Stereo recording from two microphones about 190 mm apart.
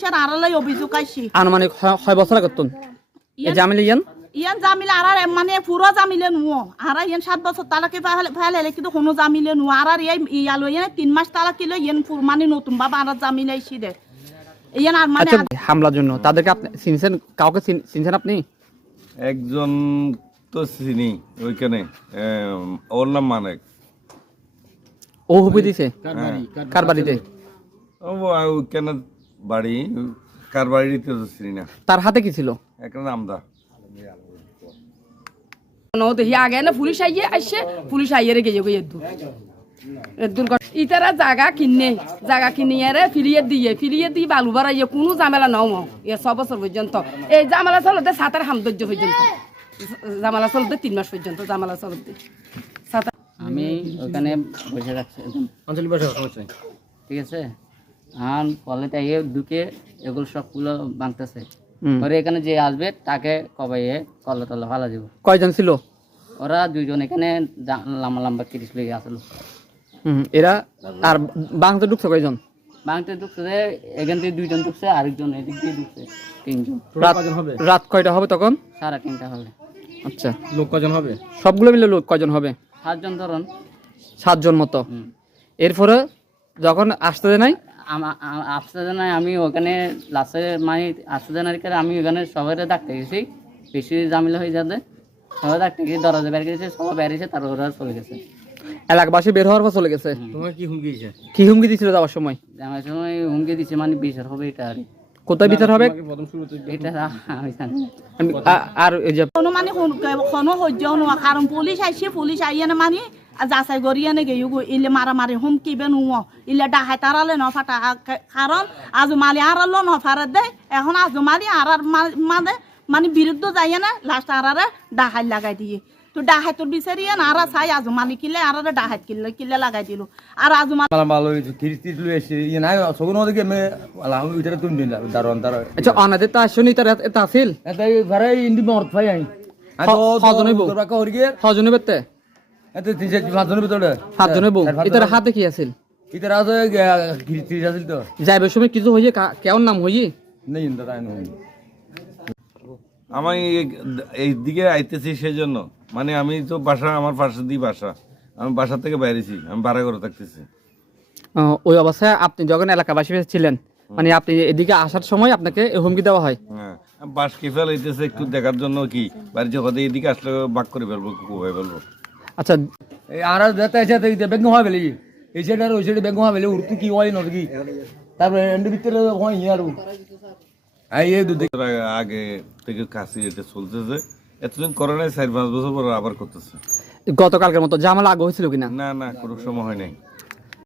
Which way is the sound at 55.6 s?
55° right (ahead or behind).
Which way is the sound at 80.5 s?
60° right (ahead or behind).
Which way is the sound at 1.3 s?
15° right (ahead or behind).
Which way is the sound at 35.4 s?
Centre (ahead or behind).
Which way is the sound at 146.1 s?
5° right (ahead or behind).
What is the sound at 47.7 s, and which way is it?
Speech, centre (ahead or behind).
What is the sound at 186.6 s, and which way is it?
Speech, 15° right (ahead or behind).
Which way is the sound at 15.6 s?
10° right (ahead or behind).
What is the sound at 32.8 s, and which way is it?
A woman's voice, centre (ahead or behind).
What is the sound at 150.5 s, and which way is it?
A man's voice, 5° right (ahead or behind).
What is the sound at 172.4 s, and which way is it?
Speech, 10° right (ahead or behind).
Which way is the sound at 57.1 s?
Centre (ahead or behind).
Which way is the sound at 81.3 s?
10° right (ahead or behind).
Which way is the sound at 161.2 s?
15° right (ahead or behind).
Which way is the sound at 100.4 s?
60° right (ahead or behind).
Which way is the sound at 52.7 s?
Centre (ahead or behind).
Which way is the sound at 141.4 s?
25° right (ahead or behind).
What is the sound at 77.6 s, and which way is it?
A man's voice, 10° right (ahead or behind).